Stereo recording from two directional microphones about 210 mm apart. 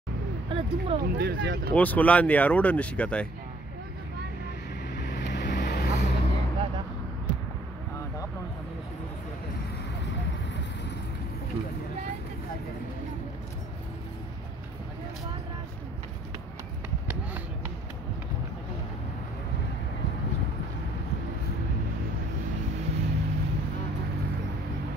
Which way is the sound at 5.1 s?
55° left (ahead or behind).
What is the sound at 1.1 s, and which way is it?
Speech, 55° right (ahead or behind).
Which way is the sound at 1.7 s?
5° left (ahead or behind).